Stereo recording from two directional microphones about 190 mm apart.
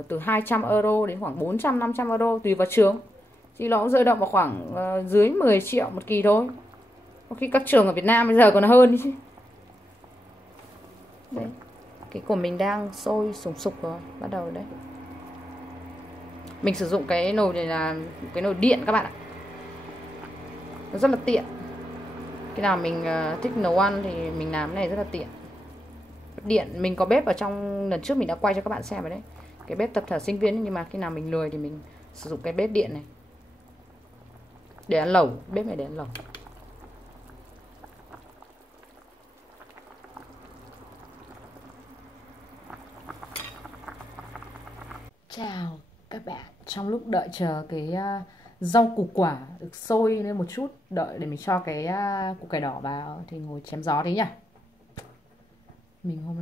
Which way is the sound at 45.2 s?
25° left (ahead or behind).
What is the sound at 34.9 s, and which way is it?
Speech, 5° left (ahead or behind).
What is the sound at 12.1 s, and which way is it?
Speech, centre (ahead or behind).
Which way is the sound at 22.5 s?
5° left (ahead or behind).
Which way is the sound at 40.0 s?
5° right (ahead or behind).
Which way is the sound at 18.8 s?
5° left (ahead or behind).